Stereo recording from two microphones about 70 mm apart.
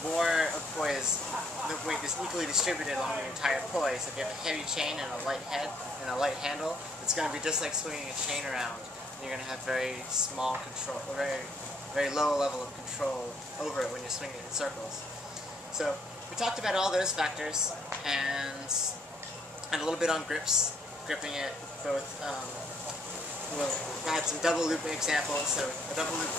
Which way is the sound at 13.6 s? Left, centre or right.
Centre.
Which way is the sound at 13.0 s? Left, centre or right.
Centre.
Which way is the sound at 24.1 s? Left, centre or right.
Centre.